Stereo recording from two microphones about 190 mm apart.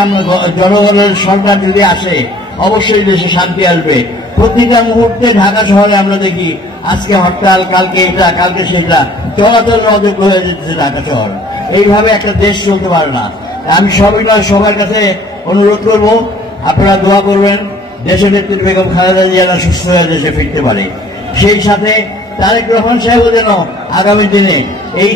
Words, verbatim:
জনগণের সরকার যদি আসে অবশ্যই দেশে শান্তি আসবে। প্রতিটা মুহূর্তে ঢাকা শহরে আমরা দেখি আজকে হরতাল, কালকে এটা, কালকে সেটা, চলাচল অযোগ্য হয়ে যেতেছে ঢাকা শহর। এইভাবে একটা দেশ চলতে পারে না। আমি সবাই সবার কাছে অনুরোধ করব, আপনারা দোয়া করবেন দেশের নেত্রী বেগম খালেদা জিয়া সুস্থ হয়ে দেশে ফিরতে পারে। সেই সাথে তারেক রহমান সাহেবও যেন আগামী দিনে এই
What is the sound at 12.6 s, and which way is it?
A man's voice, 25° left (ahead or behind).